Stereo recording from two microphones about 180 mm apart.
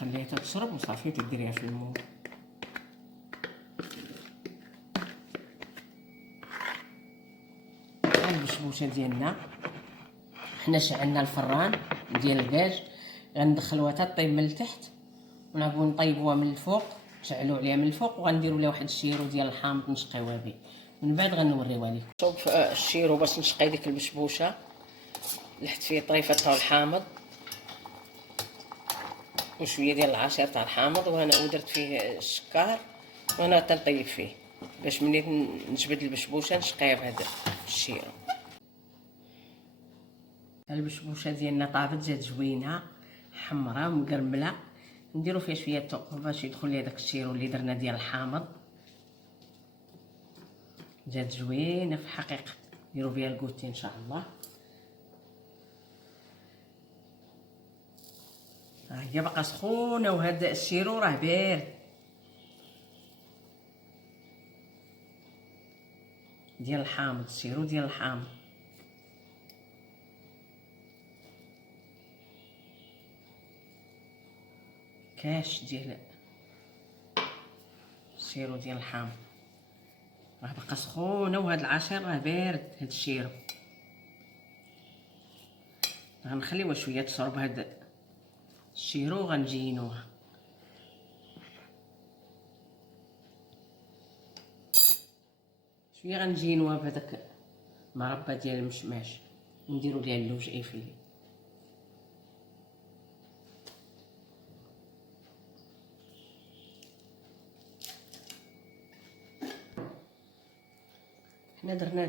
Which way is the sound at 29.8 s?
45° right (ahead or behind).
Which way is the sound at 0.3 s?
40° right (ahead or behind).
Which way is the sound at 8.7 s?
30° right (ahead or behind).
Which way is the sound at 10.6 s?
25° right (ahead or behind).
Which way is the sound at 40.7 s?
10° right (ahead or behind).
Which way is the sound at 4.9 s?
5° right (ahead or behind).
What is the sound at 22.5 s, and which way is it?
Speech, 50° right (ahead or behind).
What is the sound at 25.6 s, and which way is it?
Speech, 50° right (ahead or behind).